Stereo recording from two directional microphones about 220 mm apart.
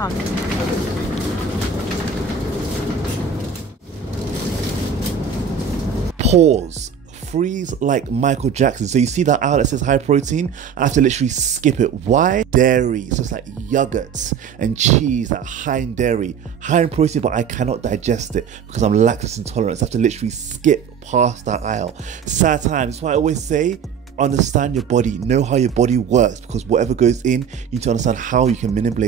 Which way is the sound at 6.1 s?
30° right (ahead or behind).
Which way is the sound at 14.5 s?
35° right (ahead or behind).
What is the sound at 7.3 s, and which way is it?
Speech, 35° right (ahead or behind).